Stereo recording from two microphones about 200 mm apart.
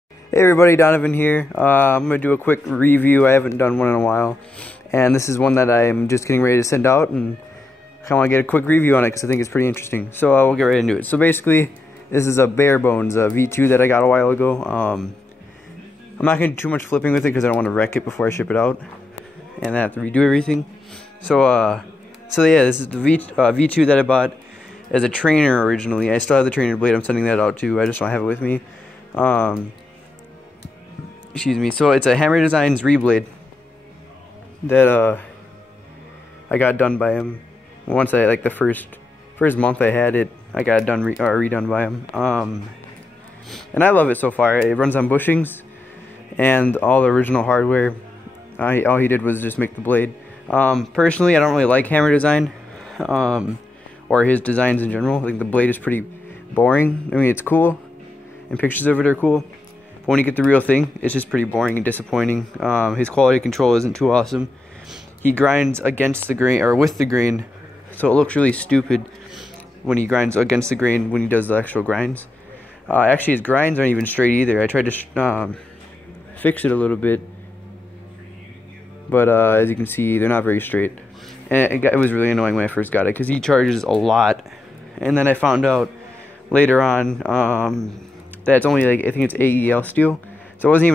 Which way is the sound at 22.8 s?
5° left (ahead or behind).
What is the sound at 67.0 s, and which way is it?
Speech, 15° right (ahead or behind).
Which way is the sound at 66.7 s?
Centre (ahead or behind).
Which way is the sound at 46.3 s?
10° left (ahead or behind).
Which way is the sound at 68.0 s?
10° left (ahead or behind).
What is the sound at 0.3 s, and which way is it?
Speech, 15° left (ahead or behind).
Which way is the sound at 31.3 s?
Centre (ahead or behind).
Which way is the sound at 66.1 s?
10° right (ahead or behind).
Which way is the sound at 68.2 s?
5° left (ahead or behind).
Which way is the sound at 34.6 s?
10° left (ahead or behind).